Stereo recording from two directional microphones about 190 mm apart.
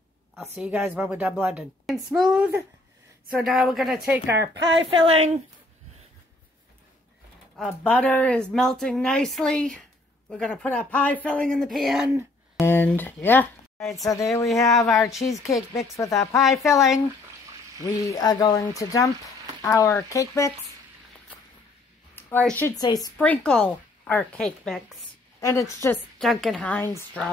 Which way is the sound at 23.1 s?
5° left (ahead or behind).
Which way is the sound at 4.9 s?
30° right (ahead or behind).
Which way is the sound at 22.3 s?
10° left (ahead or behind).